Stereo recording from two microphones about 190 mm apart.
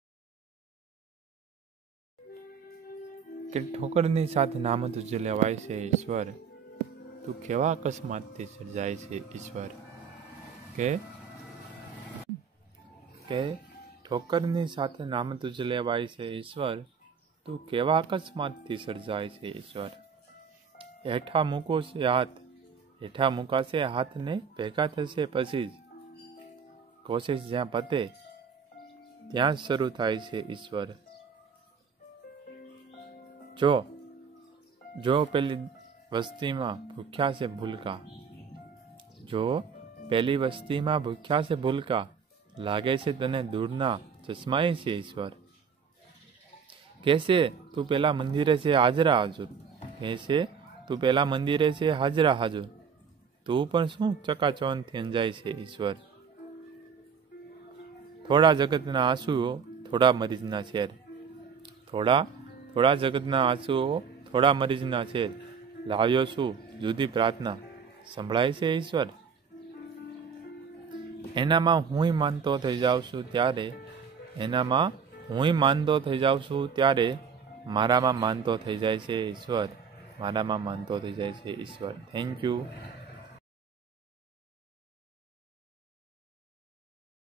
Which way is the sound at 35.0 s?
25° right (ahead or behind).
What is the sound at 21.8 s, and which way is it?
Speech, 25° right (ahead or behind).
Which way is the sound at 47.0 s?
25° right (ahead or behind).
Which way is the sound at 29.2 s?
25° right (ahead or behind).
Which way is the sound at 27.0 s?
25° right (ahead or behind).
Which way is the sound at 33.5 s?
25° right (ahead or behind).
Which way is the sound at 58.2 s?
25° right (ahead or behind).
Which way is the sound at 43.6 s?
25° right (ahead or behind).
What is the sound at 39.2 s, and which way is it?
Speech, 25° right (ahead or behind).